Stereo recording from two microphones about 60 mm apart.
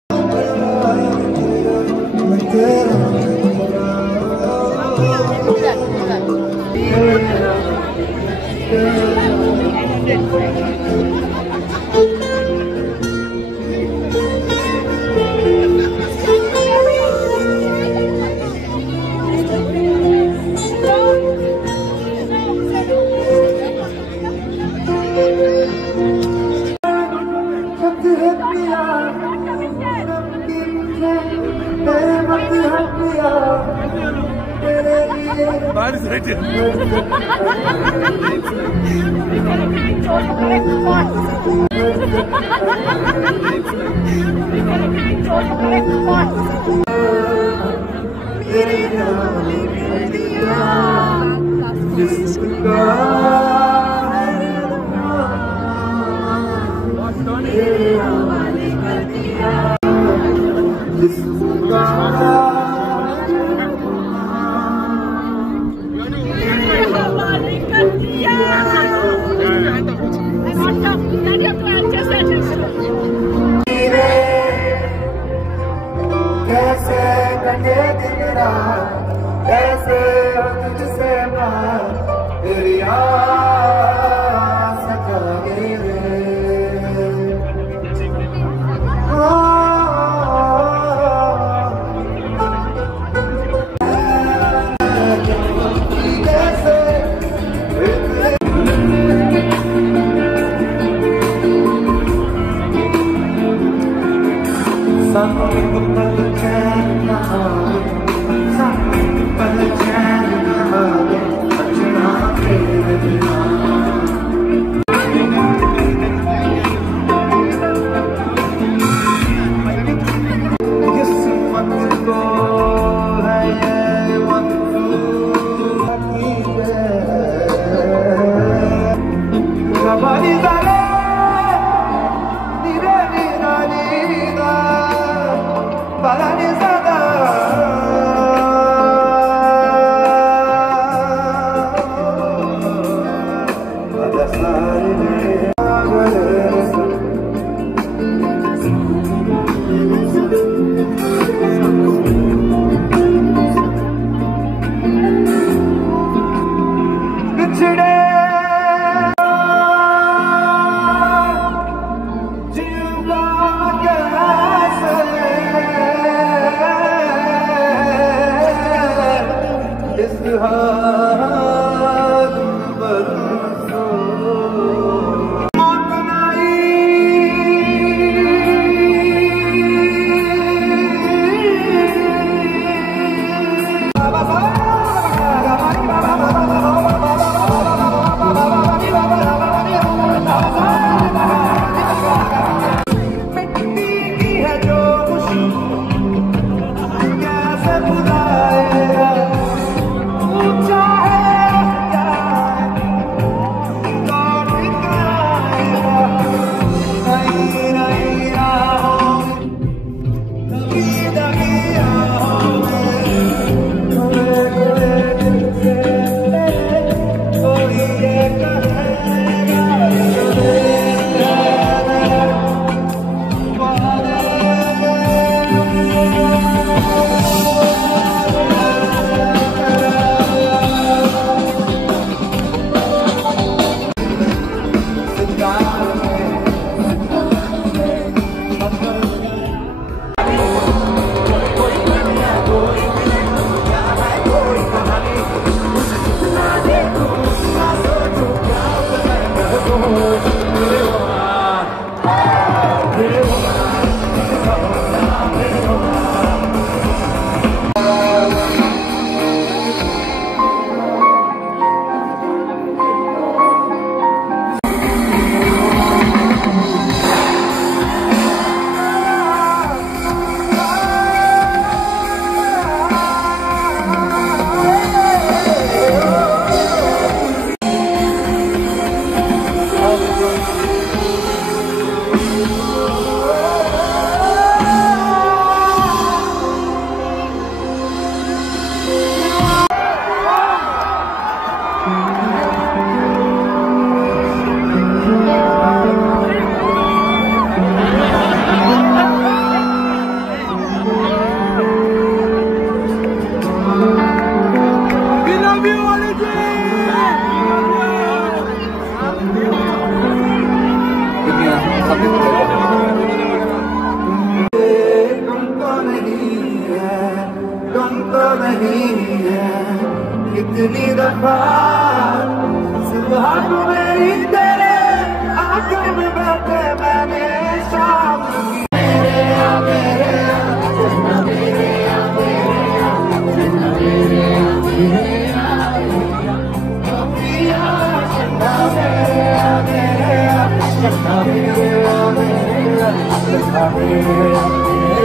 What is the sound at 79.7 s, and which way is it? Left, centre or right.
Music, right.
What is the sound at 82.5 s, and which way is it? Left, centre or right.
Music, right.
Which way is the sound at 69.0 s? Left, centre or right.
Right.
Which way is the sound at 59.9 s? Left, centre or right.
Right.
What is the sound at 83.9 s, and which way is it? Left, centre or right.
Music, right.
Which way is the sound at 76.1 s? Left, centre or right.
Right.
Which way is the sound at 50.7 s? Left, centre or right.
Right.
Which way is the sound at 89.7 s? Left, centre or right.
Right.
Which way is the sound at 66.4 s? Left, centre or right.
Right.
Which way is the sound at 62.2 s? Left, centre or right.
Right.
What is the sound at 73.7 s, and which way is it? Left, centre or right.
Music, left.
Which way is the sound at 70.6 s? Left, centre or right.
Right.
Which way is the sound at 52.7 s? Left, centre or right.
Centre.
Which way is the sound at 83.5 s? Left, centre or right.
Right.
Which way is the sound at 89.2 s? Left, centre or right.
Right.